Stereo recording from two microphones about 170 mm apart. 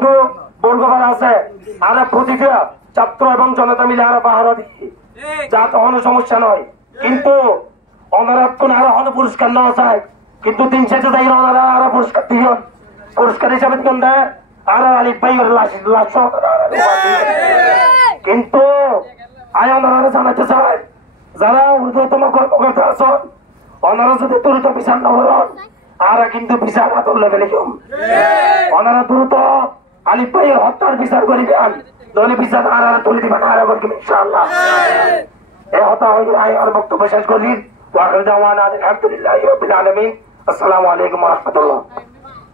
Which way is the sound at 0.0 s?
30° right (ahead or behind).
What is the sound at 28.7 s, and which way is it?
A man's voice, 30° right (ahead or behind).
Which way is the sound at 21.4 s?
40° right (ahead or behind).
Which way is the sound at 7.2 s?
45° right (ahead or behind).